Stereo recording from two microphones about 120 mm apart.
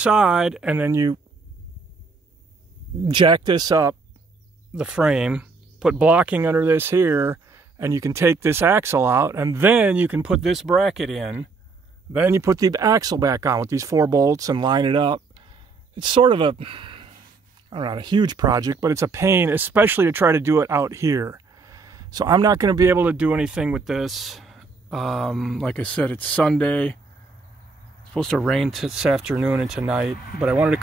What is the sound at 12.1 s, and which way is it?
Speech, 20° right (ahead or behind).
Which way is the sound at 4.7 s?
10° right (ahead or behind).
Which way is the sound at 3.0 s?
40° right (ahead or behind).